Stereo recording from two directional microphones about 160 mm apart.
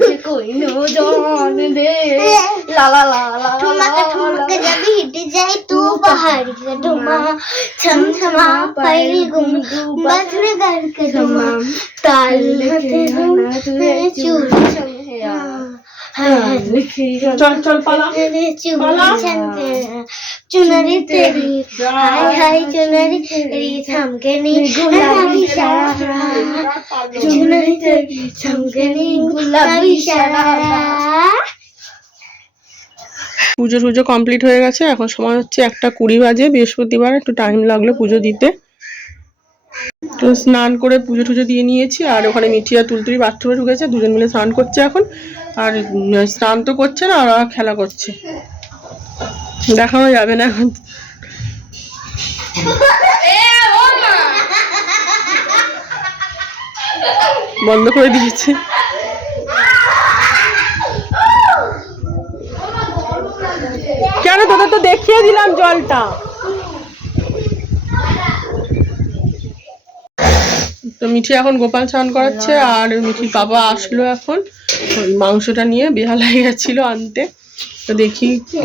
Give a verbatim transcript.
कोई नो जान दे ला ला ला ला ठुमक ठुमक जब हिट जाए तू पहाड़ी का धुमा छम छमा पायल गुम बजने घर के धुमा ताल लगे ना तुझे चूर छम है हाँ चल चल पाला पाला चुनरी तेरी हाय हाय चुनरी तेरी थमकनी गुलाबी शरारा चुनरी तेरी थमकनी गुलाबी शरारा। পুজো টুজো কমপ্লিট হয়ে গেছে, এখন সময় হচ্ছে একটা কুড়ি বাজে, বৃহস্পতিবার একটু টাইম লাগলো পুজো দিতে। তো স্নান করে পুজো টুজো দিয়ে নিয়েছি, আর ওখানে মিঠি আর তুলতুলি বাথরুমে ঢুকেছে, দুজন মিলে স্নান করছে এখন। আর স্নান তো করছে না, ওরা খেলা করছে, দেখানো যাবে না এখন। বন্ধ করে দিয়েছে। কেন তোদের তো দেখিয়ে দিলাম জলটা। তো মিঠি এখন গোপাল স্নান করাচ্ছে, আর মিঠির বাবা আসলো এখন মাংসটা নিয়ে, বেহালায় গেছিল আনতে। তো দেখি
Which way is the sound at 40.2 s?
5° left (ahead or behind).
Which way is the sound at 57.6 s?
5° left (ahead or behind).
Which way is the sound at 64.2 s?
5° left (ahead or behind).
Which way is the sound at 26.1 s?
5° left (ahead or behind).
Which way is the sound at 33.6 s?
5° left (ahead or behind).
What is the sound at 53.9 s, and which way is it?
Baby laughter, 90° left.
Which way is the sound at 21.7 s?
10° left (ahead or behind).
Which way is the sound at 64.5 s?
20° left (ahead or behind).